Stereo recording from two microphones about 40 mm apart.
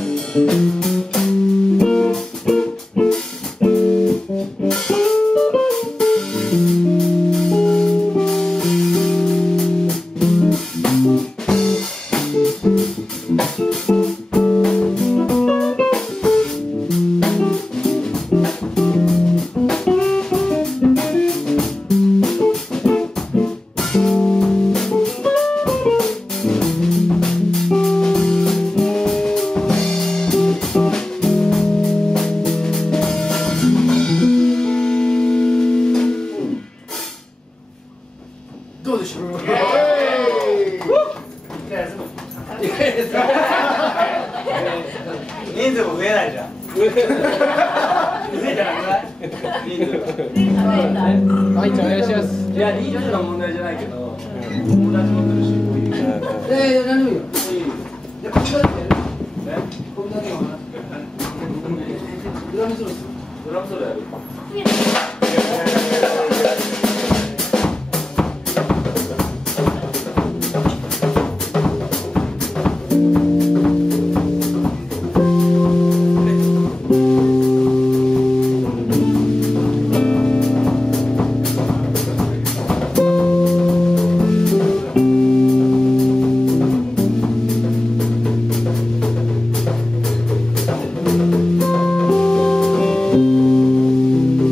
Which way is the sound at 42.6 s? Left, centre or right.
Centre.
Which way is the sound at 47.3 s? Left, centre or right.
Left.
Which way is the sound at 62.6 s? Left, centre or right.
Centre.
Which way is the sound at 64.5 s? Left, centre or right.
Left.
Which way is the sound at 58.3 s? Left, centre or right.
Left.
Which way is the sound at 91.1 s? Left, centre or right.
Left.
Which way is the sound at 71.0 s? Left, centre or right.
Centre.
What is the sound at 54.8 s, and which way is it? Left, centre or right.
Music, left.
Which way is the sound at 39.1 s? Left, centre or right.
Left.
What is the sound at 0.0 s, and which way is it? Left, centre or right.
Music, centre.